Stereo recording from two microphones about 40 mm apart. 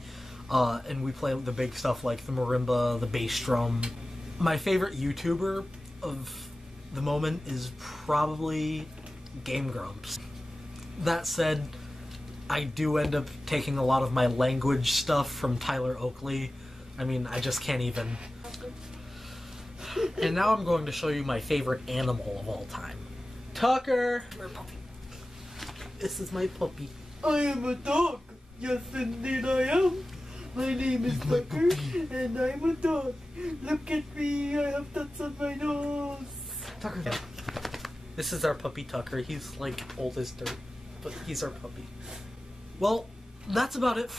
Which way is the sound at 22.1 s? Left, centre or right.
Centre.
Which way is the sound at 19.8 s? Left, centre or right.
Centre.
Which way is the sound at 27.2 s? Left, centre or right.
Centre.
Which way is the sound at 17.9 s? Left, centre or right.
Centre.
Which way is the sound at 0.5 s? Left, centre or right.
Centre.